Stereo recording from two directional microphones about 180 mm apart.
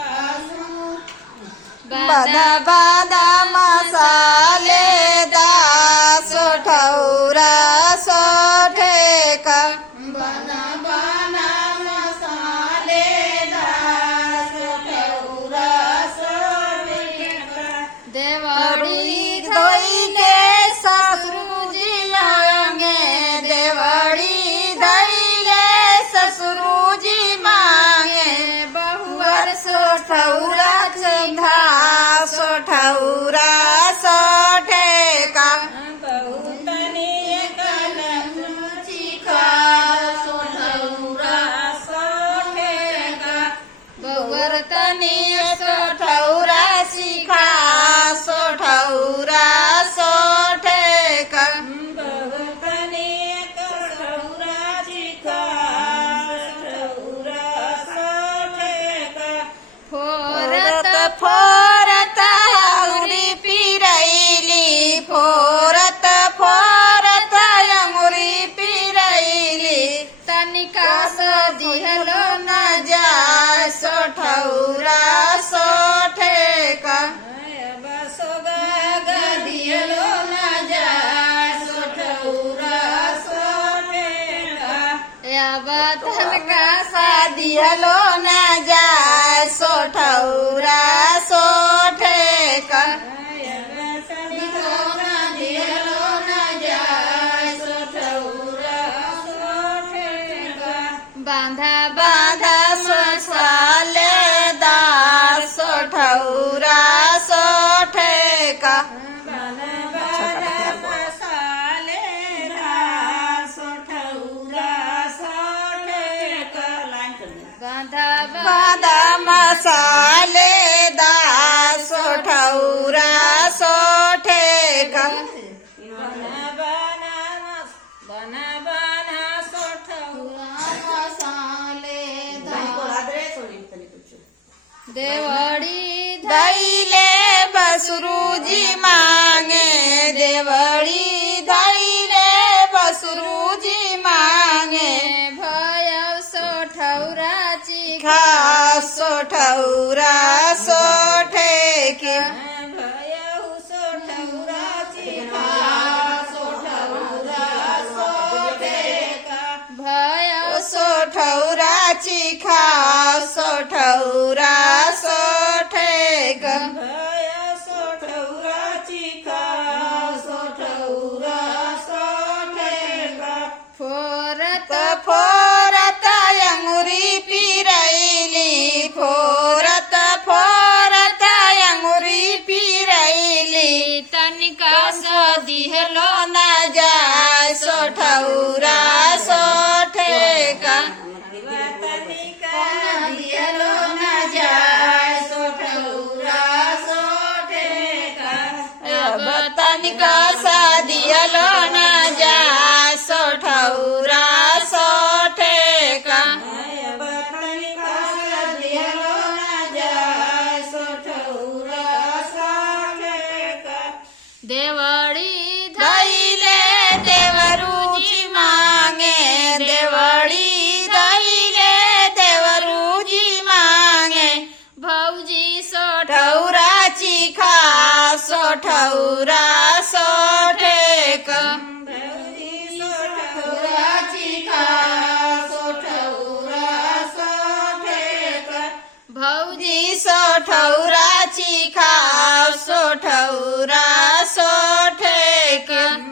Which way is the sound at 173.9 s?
20° right (ahead or behind).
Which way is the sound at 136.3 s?
10° left (ahead or behind).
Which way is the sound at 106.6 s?
10° left (ahead or behind).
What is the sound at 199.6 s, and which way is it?
Music, 30° right (ahead or behind).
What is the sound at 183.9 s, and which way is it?
Music, 35° right (ahead or behind).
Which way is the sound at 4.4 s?
15° left (ahead or behind).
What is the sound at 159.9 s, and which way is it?
Child singing, 20° right (ahead or behind).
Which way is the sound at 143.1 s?
20° right (ahead or behind).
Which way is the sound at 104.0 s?
10° left (ahead or behind).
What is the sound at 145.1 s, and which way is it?
Female singing, 20° right (ahead or behind).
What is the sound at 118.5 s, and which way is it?
Music, 20° left (ahead or behind).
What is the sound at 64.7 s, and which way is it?
Music, 30° left (ahead or behind).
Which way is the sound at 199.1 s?
30° right (ahead or behind).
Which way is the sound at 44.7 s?
20° right (ahead or behind).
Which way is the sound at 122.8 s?
15° left (ahead or behind).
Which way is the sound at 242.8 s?
10° left (ahead or behind).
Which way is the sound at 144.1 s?
10° left (ahead or behind).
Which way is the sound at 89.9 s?
10° left (ahead or behind).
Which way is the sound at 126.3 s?
75° right (ahead or behind).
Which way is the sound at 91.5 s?
15° right (ahead or behind).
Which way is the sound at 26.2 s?
15° right (ahead or behind).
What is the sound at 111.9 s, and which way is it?
Carnatic music, 85° right.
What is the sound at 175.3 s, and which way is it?
Singing, 20° right (ahead or behind).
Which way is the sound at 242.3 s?
10° left (ahead or behind).